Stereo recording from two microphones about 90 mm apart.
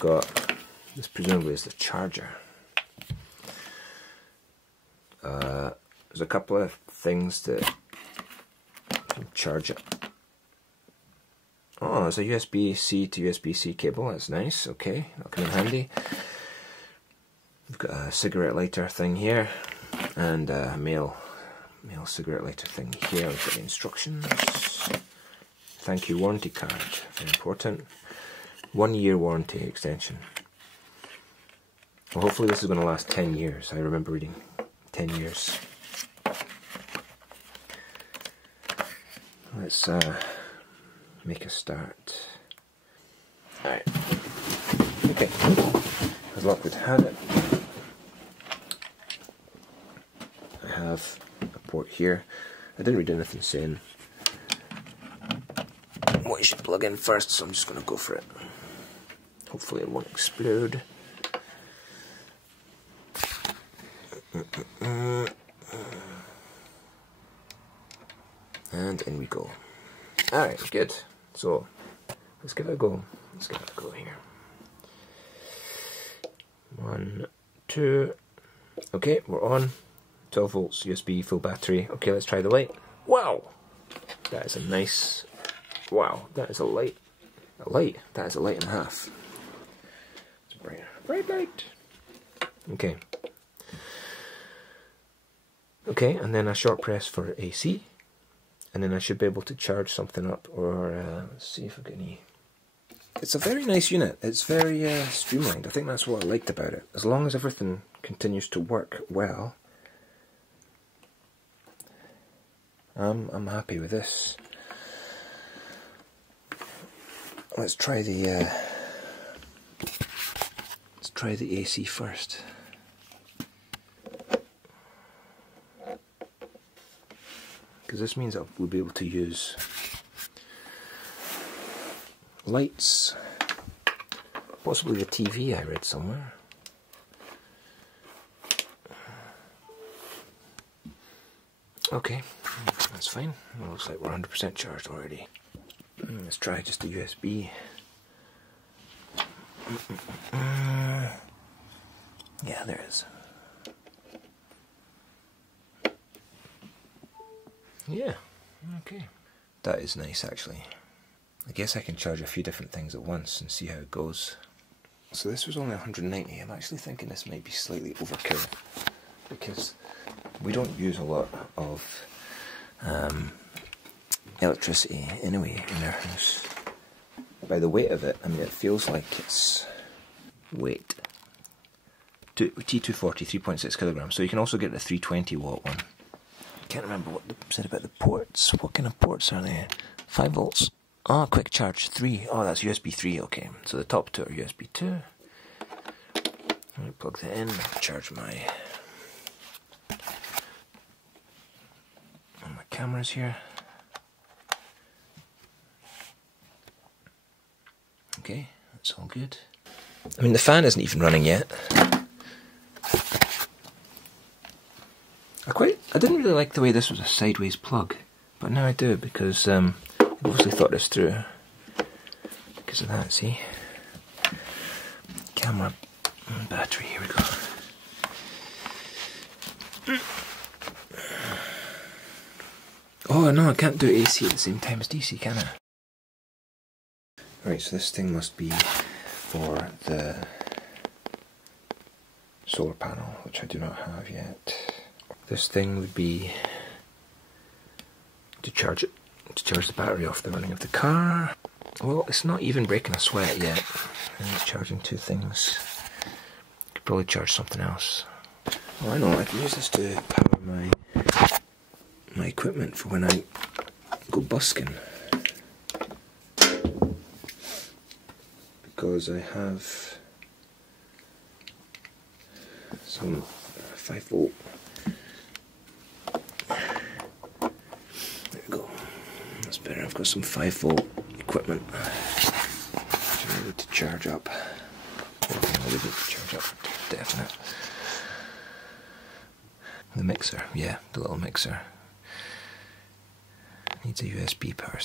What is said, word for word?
got, this presumably is the charger. Uh, there's a couple of things to charge it. Oh, there's a U S B C to U S B C cable, that's nice, okay, that'll come in handy. We've got a cigarette lighter thing here, and a male, male cigarette lighter thing here. We've got the instructions. Thank you warranty card, very important. One year warranty extension. Well, hopefully this is going to last ten years. I remember reading ten years. Let's uh, make a start. Alright. Okay. As luck would have it, I have a port here. I didn't read anything saying what you should plug in first, so I'm just going to go for it. Hopefully it won't explode. And in we go. Alright, good. So, let's give it a go. Let's give it a go here. One, two. Okay, we're on. twelve volts, U S B, full battery. Okay, let's try the light. Wow! That is a nice... Wow, that is a light. A light? That is a light and a half. It's a bright, bright light. Okay. Okay, and then a short press for A C. And then I should be able to charge something up, or uh, let's see if I've got any. It's a very nice unit. It's very uh, streamlined. I think that's what I liked about it. As long as everything continues to work well, I'm I'm happy with this. Let's try the uh, let's try the A C first. Because this means that we'll be able to use lights, possibly the T V I read somewhere. Okay, that's fine. It looks like we're one hundred percent charged already. Let's try just a U S B. Yeah, there is. Yeah, okay. That is nice actually. I guess I can charge a few different things at once and see how it goes. So this was only one hundred ninety. I'm actually thinking this might be slightly overkill because we don't use a lot of um, electricity anyway in our house. By the weight of it, I mean it feels like it's weight. T two forty, three point six kilograms. So you can also get the three hundred twenty watt one. I can't remember what they said about the ports. What kind of ports are they? five volts. Oh, quick charge three. Oh, that's U S B three. Okay, so the top two are U S B two. Let me plug that in. Charge my. And my cameras here. Okay, that's all good. I mean, the fan isn't even running yet. I quite, I didn't really like the way this was a sideways plug, but now I do because um, I've obviously thought this through. Because of that, see? Camera and battery, here we go. Oh no, I can't do A C at the same time as D C, can I? Right, so this thing must be for the solar panel, which I do not have yet. This thing would be to charge it, to charge the battery off the running of the car. Well, it's not even breaking a sweat yet. And it's charging two things. Could probably charge something else. Oh, I know. I can use this to power my my equipment for when I go busking. Because I have some five volt. There we go. That's better. I've got some five volt equipment which I need to charge up. I need to charge up, definite. The mixer, yeah, the little mixer needs a U S B power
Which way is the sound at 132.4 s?
50° left (ahead or behind).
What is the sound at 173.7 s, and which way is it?
Speech, 35° left (ahead or behind).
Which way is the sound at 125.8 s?
5° left (ahead or behind).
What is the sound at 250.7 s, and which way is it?
Speech, centre (ahead or behind).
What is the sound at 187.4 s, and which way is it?
Speech, 25° left (ahead or behind).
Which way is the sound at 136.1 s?
25° left (ahead or behind).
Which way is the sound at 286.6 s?
Centre (ahead or behind).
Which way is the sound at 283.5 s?
10° right (ahead or behind).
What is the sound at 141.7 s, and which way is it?
Speech, 15° left (ahead or behind).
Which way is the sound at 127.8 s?
20° left (ahead or behind).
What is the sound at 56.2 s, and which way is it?
Chop, 25° left (ahead or behind).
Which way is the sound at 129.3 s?
5° left (ahead or behind).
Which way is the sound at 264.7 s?
5° right (ahead or behind).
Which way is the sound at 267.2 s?
50° right (ahead or behind).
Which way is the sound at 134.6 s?
25° left (ahead or behind).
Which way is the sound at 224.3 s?
30° left (ahead or behind).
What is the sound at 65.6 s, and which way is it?
Snoring, 20° left (ahead or behind).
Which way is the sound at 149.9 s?
Centre (ahead or behind).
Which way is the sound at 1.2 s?
Centre (ahead or behind).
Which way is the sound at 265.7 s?
10° right (ahead or behind).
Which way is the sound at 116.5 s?
25° left (ahead or behind).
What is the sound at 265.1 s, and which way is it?
Finger snapping, 30° right (ahead or behind).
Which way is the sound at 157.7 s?
5° left (ahead or behind).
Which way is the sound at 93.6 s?
5° left (ahead or behind).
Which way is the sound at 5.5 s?
25° left (ahead or behind).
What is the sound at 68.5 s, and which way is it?
Speech, 30° left (ahead or behind).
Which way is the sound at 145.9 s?
15° left (ahead or behind).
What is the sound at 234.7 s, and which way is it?
Speech, 5° left (ahead or behind).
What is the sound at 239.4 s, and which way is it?
Speech, 10° left (ahead or behind).